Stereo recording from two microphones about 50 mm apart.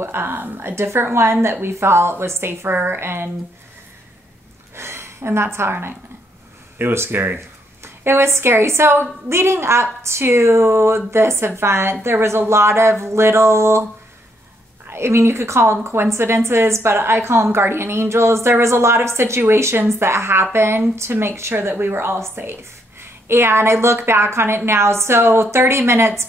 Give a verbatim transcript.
Um, a different one that we felt was safer, and and that's how our night went. It was scary. It was scary. So leading up to this event, there was a lot of little, I mean, you could call them coincidences, but I call them guardian angels. There was a lot of situations that happened to make sure that we were all safe. And I look back on it now. So thirty minutes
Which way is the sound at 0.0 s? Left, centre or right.
Right.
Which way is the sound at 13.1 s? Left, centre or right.
Right.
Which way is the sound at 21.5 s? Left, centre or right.
Right.